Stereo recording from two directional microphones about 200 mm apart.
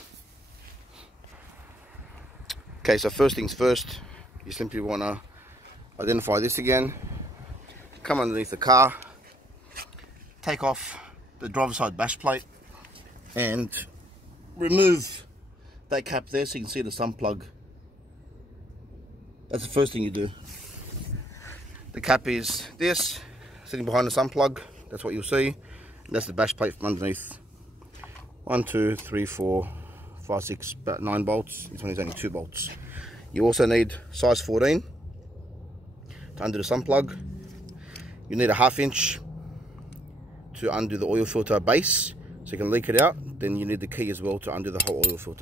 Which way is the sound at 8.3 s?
15° right (ahead or behind).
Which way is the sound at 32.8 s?
10° right (ahead or behind).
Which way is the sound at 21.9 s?
5° right (ahead or behind).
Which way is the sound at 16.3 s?
45° right (ahead or behind).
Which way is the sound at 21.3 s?
15° left (ahead or behind).